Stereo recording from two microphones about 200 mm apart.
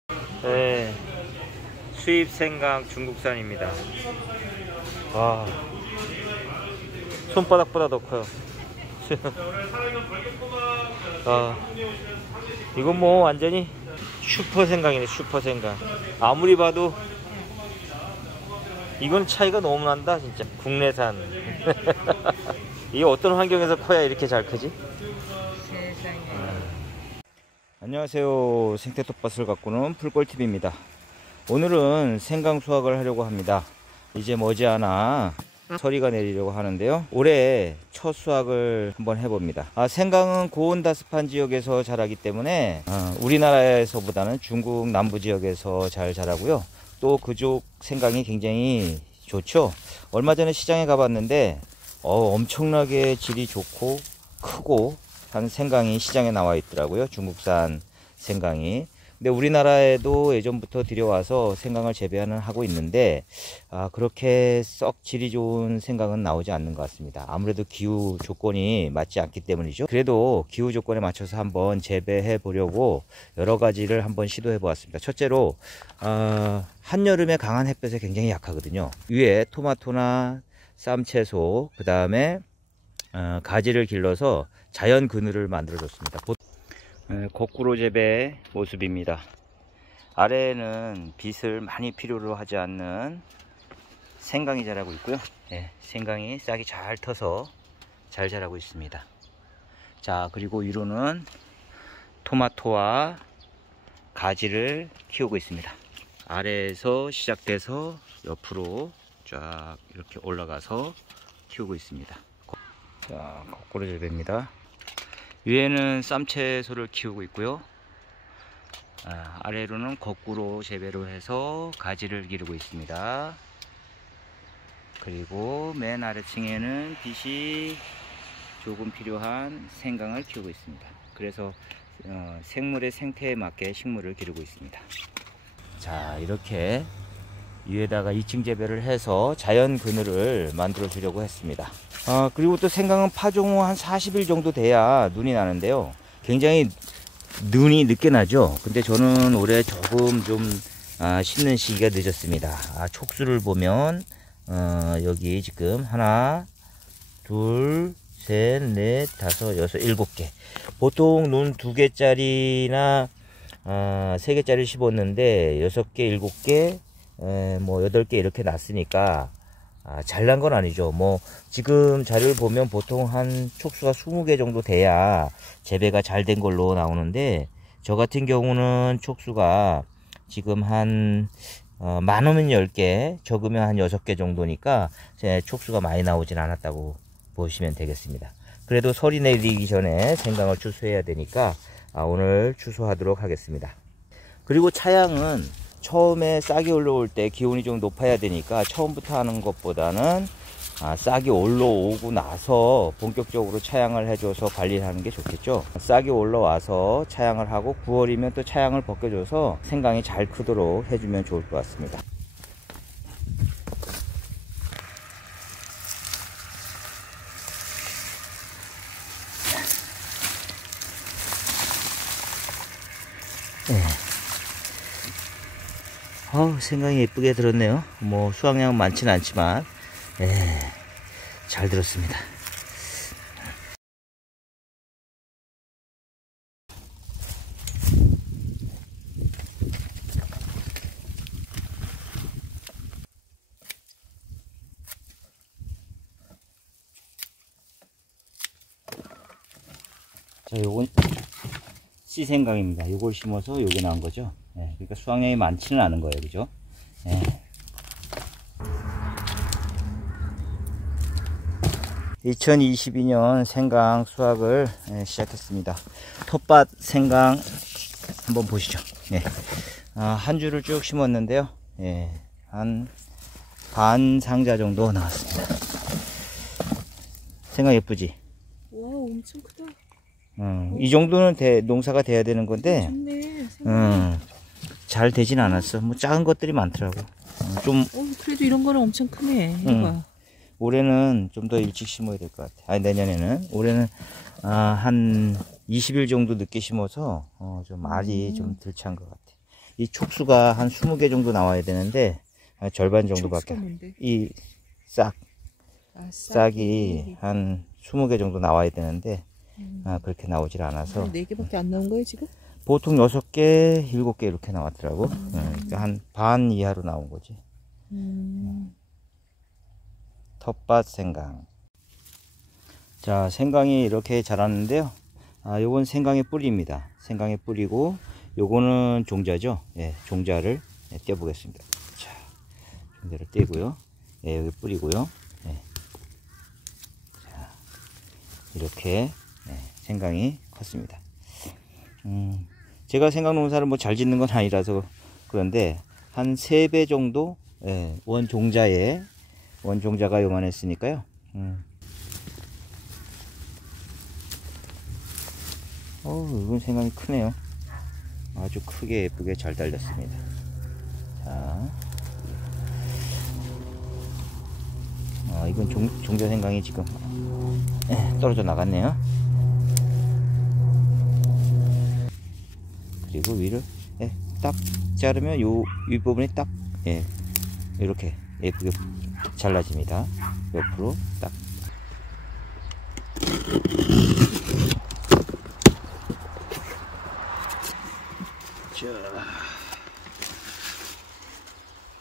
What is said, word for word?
네, 수입 생강 중국산입니다. 와, 손바닥보다 더 커요. 아, 이건 뭐 완전히 슈퍼 생강이네. 슈퍼 생강. 아무리 봐도 이건 차이가 너무 난다 진짜. 국내산. 이게 어떤 환경에서 커야 이렇게 잘 크지? 세상에. 아. 안녕하세요. 생태톱밭을 가꾸는 풀골티비입니다. 오늘은 생강 수확을 하려고 합니다. 이제 머지않아 서리가 내리려고 하는데요. 올해 첫 수확을 한번 해봅니다. 아, 생강은 고온다습한 지역에서 자라기 때문에 아, 우리나라에서보다는 중국 남부 지역에서 잘 자라고요. 또 그쪽 생강이 굉장히 좋죠. 얼마 전에 시장에 가봤는데 어, 엄청나게 질이 좋고 크고 한 생강이 시장에 나와 있더라고요. 중국산 생강이. 근데 우리나라에도 예전부터 들여와서 생강을 재배하는 하고 있는데 아, 그렇게 썩 질이 좋은 생강은 나오지 않는 것 같습니다. 아무래도 기후 조건이 맞지 않기 때문이죠. 그래도 기후 조건에 맞춰서 한번 재배해 보려고 여러 가지를 한번 시도해 보았습니다. 첫째로 아, 한여름에 강한 햇볕에 굉장히 약하거든요. 위에 토마토나 쌈채소, 그 다음에 어, 가지를 길러서 자연 그늘을 만들어 줬습니다. 네, 거꾸로 재배 모습입니다. 아래에는 빛을 많이 필요로 하지 않는 생강이 자라고 있고요. 네, 생강이 싹이 잘 터서 잘 자라고 있습니다. 자, 그리고 위로는 토마토와 가지를 키우고 있습니다. 아래에서 시작돼서 옆으로 쫙 이렇게 올라가서 키우고 있습니다. 자, 거꾸로 재배입니다. 위에는 쌈채소를 키우고 있고요. 아, 아래로는 거꾸로 재배로 해서 가지를 기르고 있습니다. 그리고 맨 아래층에는 빛이 조금 필요한 생강을 키우고 있습니다. 그래서 어, 생물의 생태에 맞게 식물을 기르고 있습니다. 자, 이렇게 위에다가 이 층 재배를 해서 자연 그늘을 만들어 주려고 했습니다. 아, 그리고 또 생강은 파종 후 한 사십 일 정도 돼야 눈이 나는데요. 굉장히 눈이 늦게 나죠. 근데 저는 올해 조금 좀 아, 심는 시기가 늦었습니다. 아, 촉수를 보면 어, 여기 지금 하나, 둘, 셋, 넷, 다섯, 여섯, 일곱 개. 보통 눈 두 개짜리나 어, 세 개짜리 심었는데 여섯 개, 일곱 개, 에, 뭐 여덟 개 이렇게 났으니까 아, 잘난 건 아니죠. 뭐 지금 자료를 보면 보통 한 촉수가 스무 개 정도 돼야 재배가 잘 된 걸로 나오는데 저 같은 경우는 촉수가 지금 한 어, 많으면 열 개, 적으면 한 여섯 개 정도니까 제 촉수가 많이 나오진 않았다고 보시면 되겠습니다. 그래도 서리 내리기 전에 생강을 추수해야 되니까 아, 오늘 추수하도록 하겠습니다. 그리고 차양은 처음에 싹이 올라올 때 기온이 좀 높아야 되니까 처음부터 하는 것보다는 아, 싹이 올라오고 나서 본격적으로 차양을 해줘서 관리를 하는 게 좋겠죠. 싹이 올라와서 차양을 하고 구월이면 또 차양을 벗겨줘서 생강이 잘 크도록 해주면 좋을 것 같습니다. 네. 어, 생강이 예쁘게 들었네요. 뭐 수확량 많지는 않지만 네, 잘 들었습니다. 자, 요건 씨생강입니다. 요걸 심어서 요게 나온 거죠. 네, 그러니까 수확량이 많지는 않은 거예요. 그죠? 네. 이천이십이 년 생강 수확을 네, 시작했습니다. 텃밭 생강 한번 보시죠. 네. 아, 한 줄을 쭉 심었는데요. 네, 한 반 상자 정도 나왔습니다. 생강 예쁘지? 와, 엄청 크다. 음, 이 정도는 대, 농사가 돼야 되는 건데 좋네, 음, 잘 되진 않았어. 뭐 작은 것들이 많더라고. 음, 좀 어, 그래도 이런 거는 엄청 크네. 음, 올해는 좀 더 일찍 심어야 될 것 같아. 아니, 내년에는 올해는 아, 한 이십 일 정도 늦게 심어서 어, 좀 알이 음. 좀 덜 찬 것 같아. 이 촉수가 한 스무 개 정도 나와야 되는데 아, 절반 정도밖에. 이 싹 아, 싹이 한 스무 개 정도 나와야 되는데 음. 아, 그렇게 나오질 않아서 네 개밖에 안 나온 거예요 지금? 보통 여섯 개, 일곱 개 이렇게 나왔더라고. 음. 그러니까 한 반 이하로 나온 거지. 음. 텃밭 생강. 자, 생강이 이렇게 자랐는데요. 아, 요건 생강의 뿌리입니다. 생강의 뿌리고 요거는 종자죠. 예, 종자를 예, 떼어보겠습니다. 자, 종자를 떼고요. 예, 여기 뿌리고요. 예. 자, 이렇게 네, 생강이 컸습니다. 음, 제가 생강 농사를 뭐 잘 짓는 건 아니라서 그런데 한 세 배 정도 네, 원종자에 원종자가 요만했으니까요. 음. 어, 이건 생강이 크네요. 아주 크게 예쁘게 잘 달렸습니다. 자, 아, 이건 종, 종자 생강이 지금 네, 떨어져 나갔네요. 그리고 위를 예, 딱 자르면 요 윗부분이 딱 예, 이렇게 예쁘게 잘라집니다. 옆으로 딱. 자,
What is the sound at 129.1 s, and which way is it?
Speech, 70° right (ahead or behind).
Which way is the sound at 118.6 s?
5° left (ahead or behind).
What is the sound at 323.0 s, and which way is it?
Speech, centre (ahead or behind).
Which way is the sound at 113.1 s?
5° left (ahead or behind).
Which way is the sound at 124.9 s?
30° left (ahead or behind).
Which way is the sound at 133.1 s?
15° right (ahead or behind).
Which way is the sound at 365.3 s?
10° left (ahead or behind).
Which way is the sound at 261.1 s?
10° left (ahead or behind).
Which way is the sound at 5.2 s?
10° left (ahead or behind).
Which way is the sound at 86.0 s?
15° right (ahead or behind).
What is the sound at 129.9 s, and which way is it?
Speech, 55° right (ahead or behind).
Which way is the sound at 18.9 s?
10° left (ahead or behind).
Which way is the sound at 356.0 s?
10° left (ahead or behind).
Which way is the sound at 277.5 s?
10° left (ahead or behind).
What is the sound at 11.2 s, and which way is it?
Speech, 5° left (ahead or behind).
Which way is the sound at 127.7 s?
30° left (ahead or behind).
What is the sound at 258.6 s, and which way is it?
Music, 15° left (ahead or behind).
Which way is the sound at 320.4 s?
Centre (ahead or behind).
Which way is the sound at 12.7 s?
10° left (ahead or behind).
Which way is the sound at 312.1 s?
10° left (ahead or behind).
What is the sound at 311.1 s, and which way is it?
Speech, 40° left (ahead or behind).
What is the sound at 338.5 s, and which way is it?
Speech, 5° left (ahead or behind).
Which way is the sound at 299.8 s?
15° left (ahead or behind).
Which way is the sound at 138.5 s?
Centre (ahead or behind).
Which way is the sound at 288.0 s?
60° left (ahead or behind).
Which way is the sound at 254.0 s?
30° right (ahead or behind).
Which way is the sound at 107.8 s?
15° right (ahead or behind).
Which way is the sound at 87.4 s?
35° right (ahead or behind).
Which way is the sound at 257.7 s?
10° right (ahead or behind).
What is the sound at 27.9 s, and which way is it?
Speech, 5° right (ahead or behind).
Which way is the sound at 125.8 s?
15° left (ahead or behind).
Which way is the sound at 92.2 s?
5° left (ahead or behind).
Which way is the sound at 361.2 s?
5° left (ahead or behind).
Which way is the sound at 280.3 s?
5° left (ahead or behind).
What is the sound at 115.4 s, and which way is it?
Speech, 5° left (ahead or behind).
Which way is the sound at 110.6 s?
25° right (ahead or behind).